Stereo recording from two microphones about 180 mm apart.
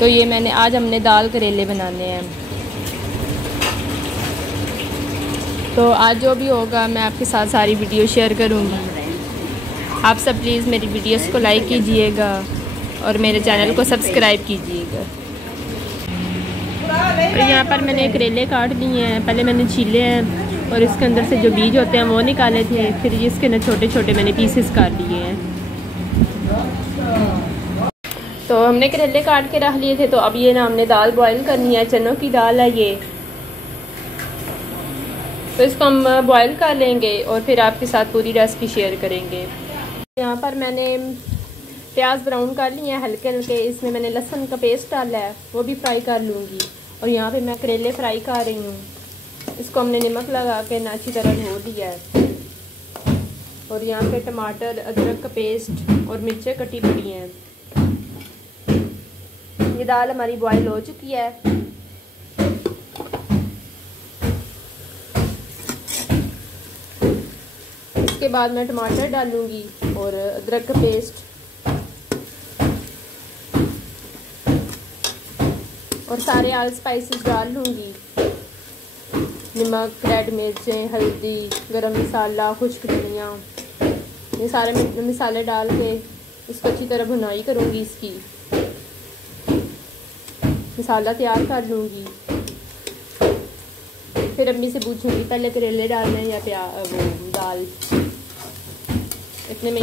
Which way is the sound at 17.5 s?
10° right (ahead or behind).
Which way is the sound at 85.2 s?
20° left (ahead or behind).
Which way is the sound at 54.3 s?
5° left (ahead or behind).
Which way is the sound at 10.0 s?
5° right (ahead or behind).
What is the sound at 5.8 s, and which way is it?
Speech, 30° right (ahead or behind).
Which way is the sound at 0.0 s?
20° right (ahead or behind).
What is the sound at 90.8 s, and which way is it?
Speech, 20° left (ahead or behind).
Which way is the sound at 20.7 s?
10° left (ahead or behind).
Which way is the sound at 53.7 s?
15° left (ahead or behind).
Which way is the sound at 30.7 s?
15° right (ahead or behind).